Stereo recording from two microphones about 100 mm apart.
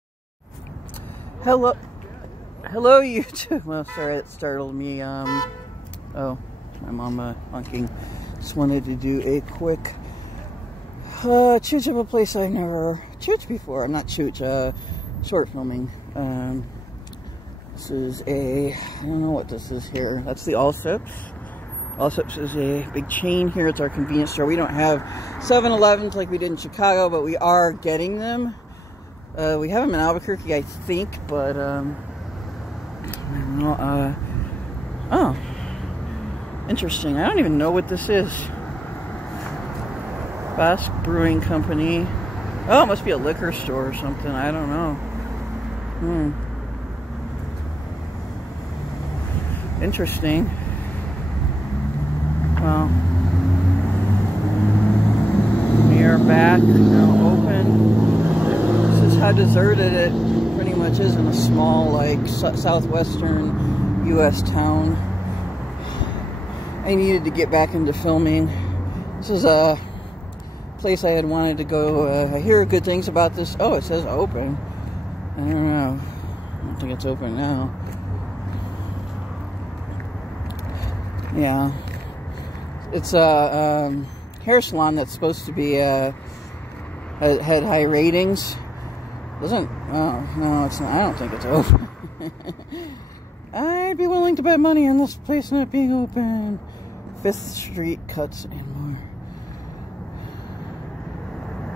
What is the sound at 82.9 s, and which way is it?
Speech, 40° left (ahead or behind).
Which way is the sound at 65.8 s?
45° left (ahead or behind).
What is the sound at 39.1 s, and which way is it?
Vehicle, 15° left (ahead or behind).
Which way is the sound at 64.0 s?
30° left (ahead or behind).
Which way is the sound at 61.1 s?
30° left (ahead or behind).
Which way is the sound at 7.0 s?
20° left (ahead or behind).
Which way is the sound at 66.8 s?
40° left (ahead or behind).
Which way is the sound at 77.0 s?
45° left (ahead or behind).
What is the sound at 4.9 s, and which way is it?
Music, 65° left (ahead or behind).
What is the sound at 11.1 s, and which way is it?
Speech, 35° left (ahead or behind).